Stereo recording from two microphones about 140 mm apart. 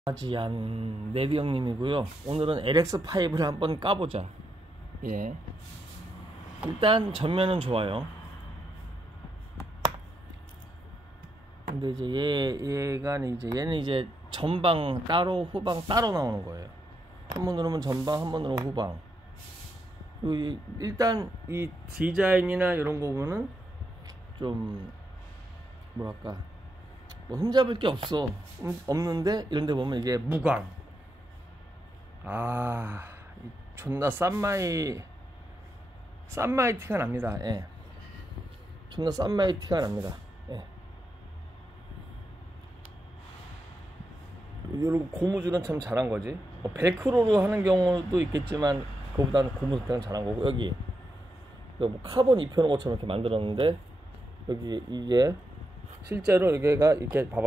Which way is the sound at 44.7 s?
20° right (ahead or behind).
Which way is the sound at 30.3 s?
10° right (ahead or behind).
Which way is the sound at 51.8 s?
40° right (ahead or behind).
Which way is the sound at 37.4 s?
30° right (ahead or behind).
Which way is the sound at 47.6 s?
30° right (ahead or behind).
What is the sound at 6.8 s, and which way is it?
Speech, 35° right (ahead or behind).